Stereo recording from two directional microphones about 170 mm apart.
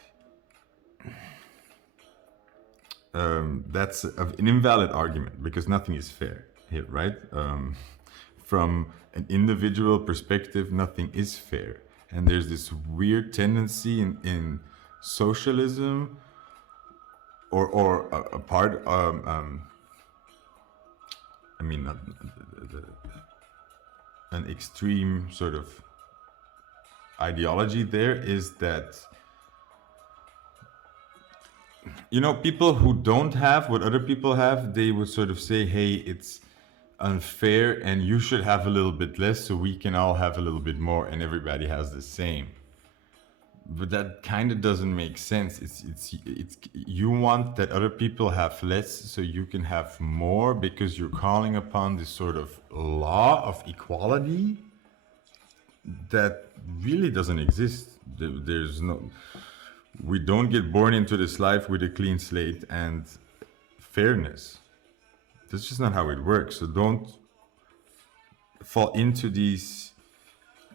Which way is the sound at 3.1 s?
35° right (ahead or behind).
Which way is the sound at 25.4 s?
35° right (ahead or behind).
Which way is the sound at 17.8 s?
45° right (ahead or behind).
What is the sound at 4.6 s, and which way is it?
Speech, 50° right (ahead or behind).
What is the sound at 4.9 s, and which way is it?
Speech, 30° right (ahead or behind).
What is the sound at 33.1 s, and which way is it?
Speech, 25° right (ahead or behind).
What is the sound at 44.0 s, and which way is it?
Speech, 35° right (ahead or behind).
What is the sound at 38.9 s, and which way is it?
Speech, 5° right (ahead or behind).